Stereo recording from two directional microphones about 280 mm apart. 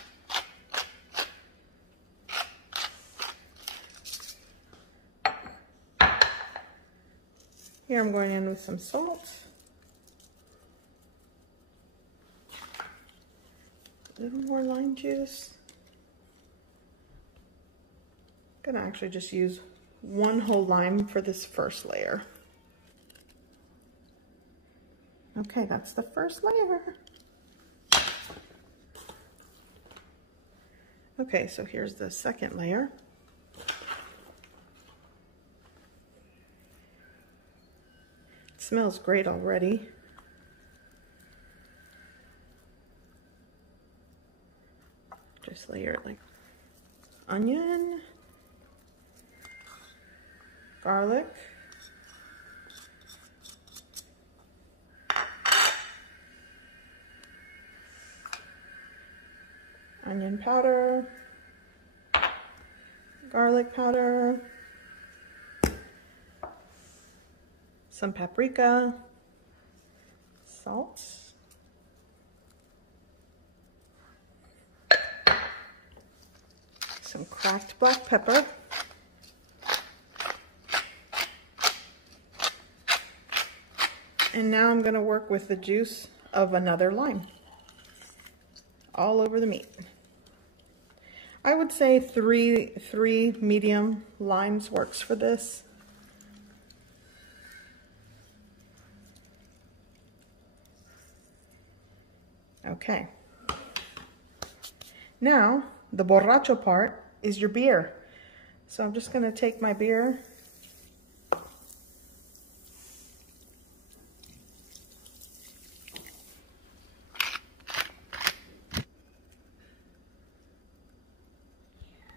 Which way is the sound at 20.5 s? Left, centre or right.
Right.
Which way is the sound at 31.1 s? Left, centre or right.
Right.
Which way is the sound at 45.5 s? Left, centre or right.
Right.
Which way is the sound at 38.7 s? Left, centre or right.
Right.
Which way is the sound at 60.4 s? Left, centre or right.
Right.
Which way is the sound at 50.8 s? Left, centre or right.
Right.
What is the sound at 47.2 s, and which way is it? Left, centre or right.
Speech, right.